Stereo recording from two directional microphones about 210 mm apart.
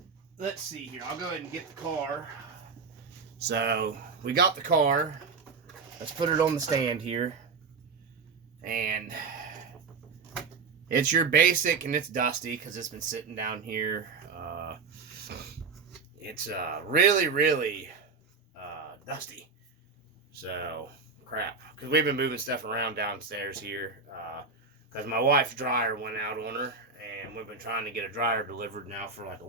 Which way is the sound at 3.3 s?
55° right (ahead or behind).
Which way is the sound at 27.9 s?
45° right (ahead or behind).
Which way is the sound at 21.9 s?
50° right (ahead or behind).